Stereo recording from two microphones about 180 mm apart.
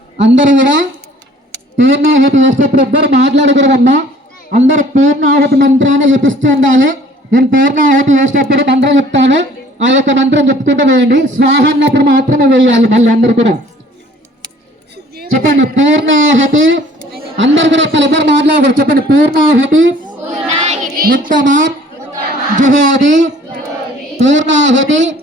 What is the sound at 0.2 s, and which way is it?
A man's voice, 90° right.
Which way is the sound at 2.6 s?
75° right (ahead or behind).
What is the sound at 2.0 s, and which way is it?
A man's voice, 90° right.